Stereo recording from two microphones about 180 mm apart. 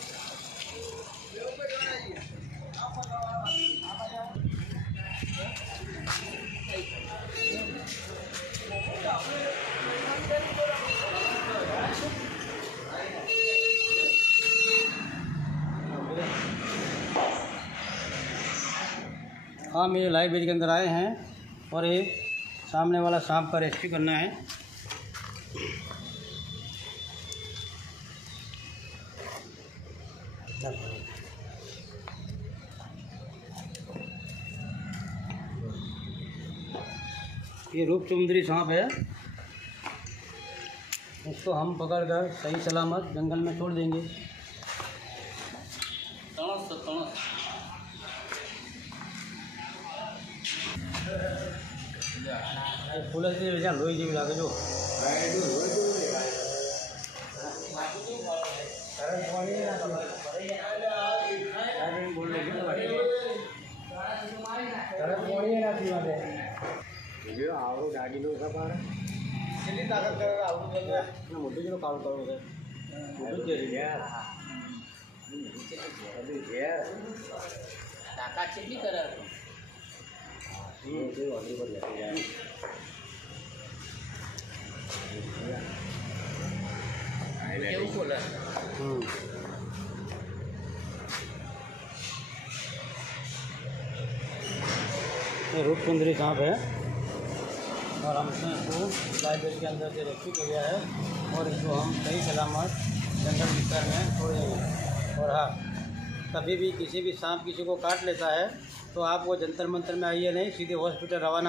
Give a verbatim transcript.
हम ये लाइब्रेरी के अंदर आए हैं और ये सामने वाला सांप का रेस्क्यू करना है। ये रूपचुंदरी सांप है, इसको हम पकड़कर सही सलामत जंगल में छोड़ देंगे। तणस तणस फूल लोही जेवी लागे जो आवरो दागिनो सपार કેટલી તાકાત કરે આવું તો મોટું જેનો કામ કરવો છે મોટું જ છે યાર અબે યાર તાકાત કેટલી કરે તો ये जो आगे बढ़ जाते हैं ये वो बोला हम्म ये रूपचुंदरी सांप है और हमने इसको लाइब्रेरी के अंदर से रेस्क्यू किया है और इसको हम सही सलामत जंगल विस्तार में छोड़ देंगे। और हाँ, कभी भी किसी भी सांप किसी को काट लेता है तो आप वो जंतर मंतर में आइए नहीं, सीधे हॉस्पिटल रवाना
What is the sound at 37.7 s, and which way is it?
Speech, 75° right (ahead or behind).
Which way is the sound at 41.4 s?
Centre (ahead or behind).